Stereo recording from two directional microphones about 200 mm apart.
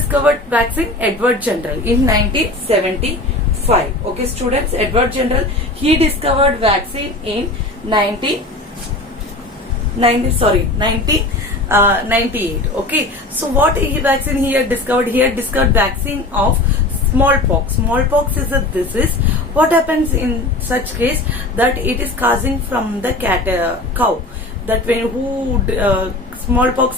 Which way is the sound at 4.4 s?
30° right (ahead or behind).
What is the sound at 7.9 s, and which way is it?
A woman's voice, 25° right (ahead or behind).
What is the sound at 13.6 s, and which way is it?
A woman's voice, 10° right (ahead or behind).